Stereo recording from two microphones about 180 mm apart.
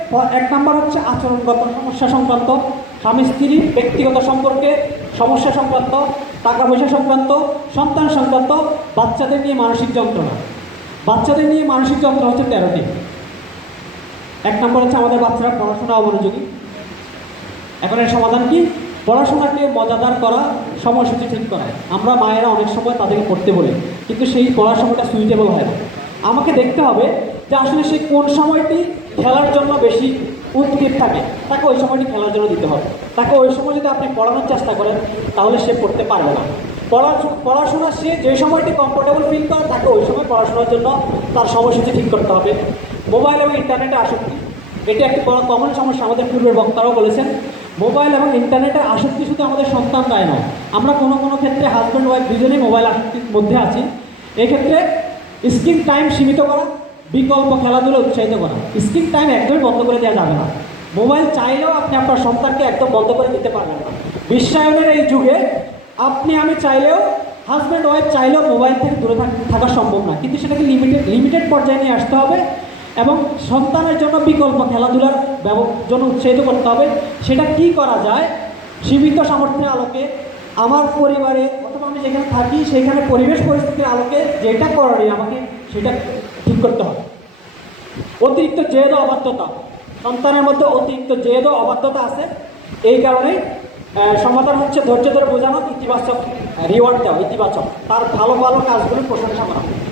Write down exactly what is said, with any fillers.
এক নম্বর হচ্ছে আচরণগত সমস্যা সংক্রান্ত, স্বামী স্ত্রী ব্যক্তিগত সম্পর্কে সমস্যা সংক্রান্ত, টাকা পয়সা সংক্রান্ত, সন্তান সংক্রান্ত, বাচ্চাদের নিয়ে মানসিক যন্ত্রণা। বাচ্চাদের নিয়ে মানসিক যন্ত্রণা হচ্ছে তেরোটি। এক নম্বর হচ্ছে আমাদের বাচ্চারা পড়াশোনা অমনোযোগী। এখন এর সমাধান কি? পড়াশোনাকে মজাদার করা, সময়সূচি ঠিক করা। আমরা মায়েরা অনেক সময় তাদেরকে পড়তে বলি, কিন্তু সেই পড়ার সময়টা সুইটেবল হয় না। আমাকে দেখতে হবে যে আসলে সে কোন সময়টি খেলার জন্য বেশি উদ্গ্রীব থাকে, তাকে ওই সময়টি খেলার জন্য দিতে হবে। তাকে ওই সময় যদি আপনি পড়ানোর চেষ্টা করেন তাহলে সে পড়তে পারবে না। পড়া পড়াশোনা সে যে সময়টি কমফোর্টেবল ফিল করে তাকে ওই সময় পড়াশোনার জন্য তার সময়সূচি ঠিক করতে হবে। মোবাইল এবং ইন্টারনেটে আসক্তি, এটি একটি বড় কমন সমস্যা। আমাদের পূর্বের বক্তারাও বলেছেন মোবাইল এবং ইন্টারনেটের আসক্তি শুধু আমাদের সন্তান দায় নয়, আমরা কোনো কোনো ক্ষেত্রে হাজব্যান্ড ওয়াইফ দুজনেই মোবাইল আসক্তির মধ্যে আছি। এক্ষেত্রে স্ক্রিন টাইম সীমিত করা, বিকল্প খেলাধুলো উৎসাহিত করা। স্ক্রিন টাইম একদমই বন্ধ করে দেওয়া যাবে না। মোবাইল চাইলেও আপনি আপনার সন্তানকে একদম বন্ধ করে দিতে পারবেন না। বিশ্বায়নের এই যুগে আপনি আমি চাইলেও, হাজব্যান্ড ওয়াইফ চাইলেও মোবাইল থেকে দূরে থাকা সম্ভব না, কিন্তু সেটাকে লিমিটেড লিমিটেড পর্যায়ে নিয়ে আসতে হবে এবং সন্তানের জন্য বিকল্প খেলাধুলার জন্য উৎসাহিত করতে হবে। সেটা কি করা যায়? সীমিত সামর্থ্যের আলোকে, আমার পরিবারে অথবা আমি যেখানে থাকি সেখানে পরিবেশ পরিস্থিতির আলোকে যেটা করণীয় আমাকে সেটা ঠিক করতে হবে। অতিরিক্ত জেদ ও অবাধ্যতা, সন্তানের মধ্যে অতিরিক্ত জেদ ও অবাধ্যতা আছে। এই কারণেই সমাধান হচ্ছে ধৈর্য ধরে বোঝানো, ইতিবাচক রিওয়ার্ড দেওয়া, ইতিবাচক তার ভালো ভালো কাজগুলোর প্রশংসা করা।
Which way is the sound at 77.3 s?
40° right (ahead or behind).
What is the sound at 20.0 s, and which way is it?
A man's voice, 35° right (ahead or behind).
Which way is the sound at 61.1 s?
30° right (ahead or behind).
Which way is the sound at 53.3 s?
35° right (ahead or behind).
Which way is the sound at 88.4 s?
30° right (ahead or behind).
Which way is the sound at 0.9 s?
30° right (ahead or behind).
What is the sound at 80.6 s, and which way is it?
A man's voice, 30° right (ahead or behind).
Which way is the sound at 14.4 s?
30° right (ahead or behind).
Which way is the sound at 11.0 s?
30° right (ahead or behind).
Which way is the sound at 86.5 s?
30° right (ahead or behind).